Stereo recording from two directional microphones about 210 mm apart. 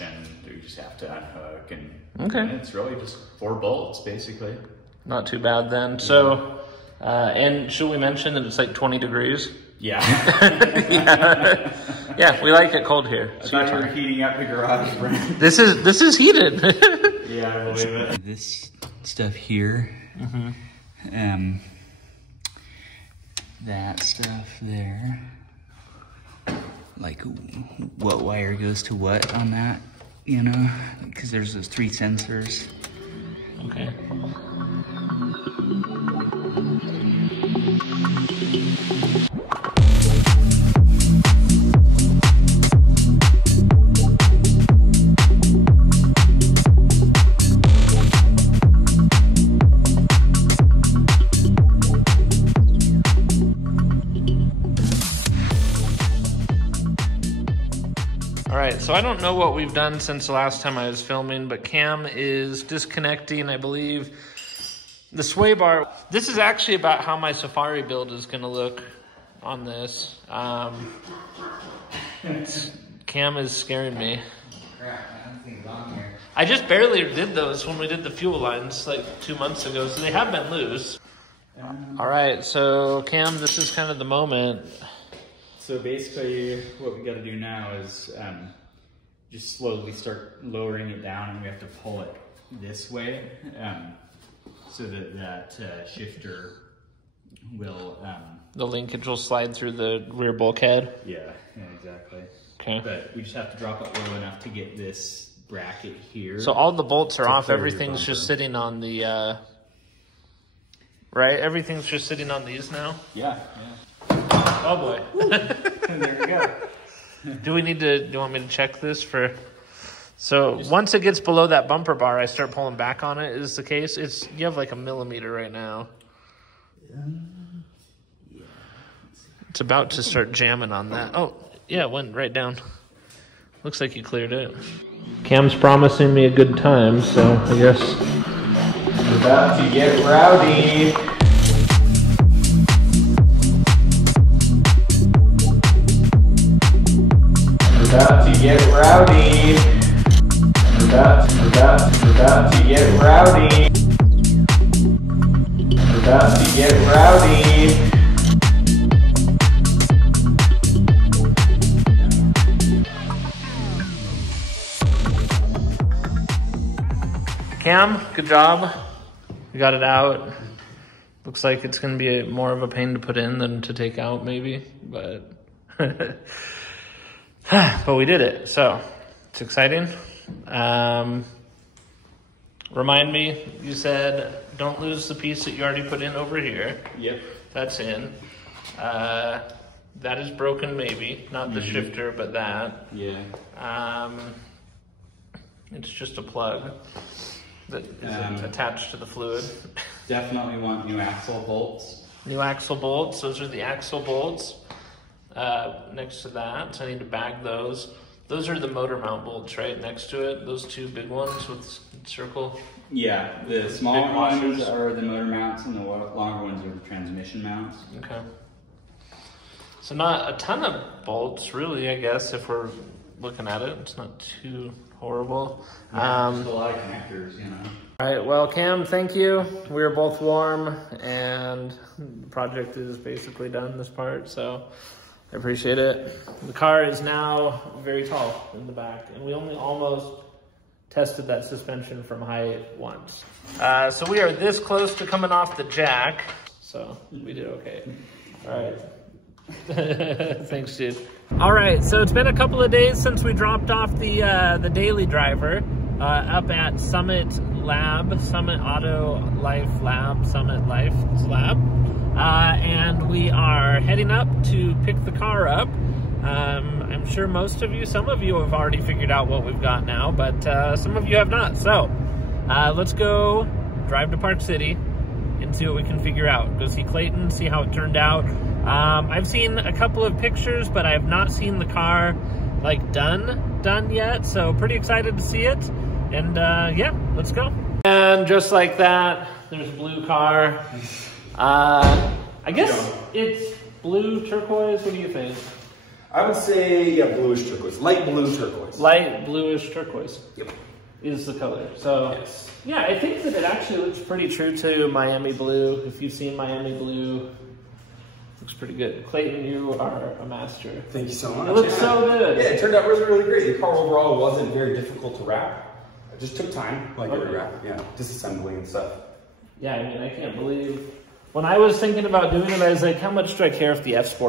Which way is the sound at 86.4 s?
35° right (ahead or behind).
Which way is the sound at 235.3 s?
15° left (ahead or behind).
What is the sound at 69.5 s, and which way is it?
A man's voice, 5° right (ahead or behind).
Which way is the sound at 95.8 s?
25° right (ahead or behind).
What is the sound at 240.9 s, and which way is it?
A man's voice, 15° right (ahead or behind).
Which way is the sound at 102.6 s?
30° right (ahead or behind).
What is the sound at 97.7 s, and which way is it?
A man's voice, 25° right (ahead or behind).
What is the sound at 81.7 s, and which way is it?
Speech, 20° right (ahead or behind).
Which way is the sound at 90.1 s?
20° right (ahead or behind).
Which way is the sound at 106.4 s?
25° right (ahead or behind).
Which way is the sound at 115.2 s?
5° left (ahead or behind).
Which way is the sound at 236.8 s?
15° right (ahead or behind).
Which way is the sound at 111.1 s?
15° right (ahead or behind).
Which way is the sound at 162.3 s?
Centre (ahead or behind).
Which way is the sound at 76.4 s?
Centre (ahead or behind).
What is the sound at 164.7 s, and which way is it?
Music, centre (ahead or behind).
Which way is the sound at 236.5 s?
5° right (ahead or behind).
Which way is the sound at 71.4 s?
25° right (ahead or behind).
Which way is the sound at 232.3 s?
10° left (ahead or behind).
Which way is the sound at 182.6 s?
5° right (ahead or behind).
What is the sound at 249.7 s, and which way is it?
A man's voice, centre (ahead or behind).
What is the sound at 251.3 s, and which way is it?
Speech, 10° left (ahead or behind).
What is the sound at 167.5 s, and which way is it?
Speech, 10° right (ahead or behind).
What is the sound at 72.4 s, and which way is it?
A man's voice, 10° right (ahead or behind).